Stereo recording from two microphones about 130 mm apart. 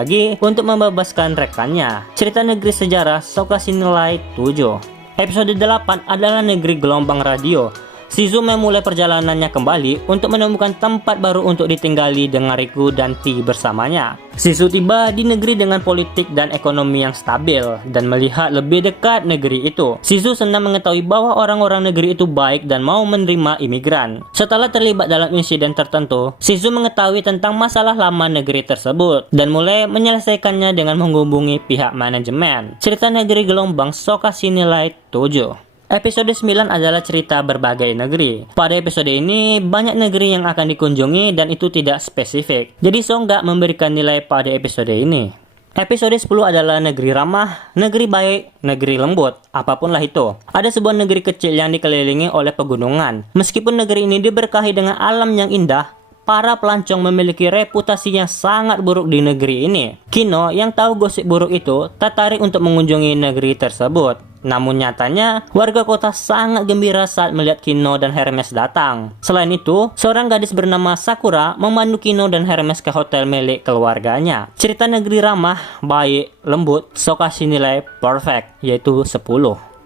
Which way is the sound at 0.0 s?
30° right (ahead or behind).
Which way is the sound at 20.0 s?
40° right (ahead or behind).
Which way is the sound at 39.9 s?
40° right (ahead or behind).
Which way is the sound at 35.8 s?
30° right (ahead or behind).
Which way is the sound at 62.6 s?
55° right (ahead or behind).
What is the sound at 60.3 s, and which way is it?
Speech, 35° right (ahead or behind).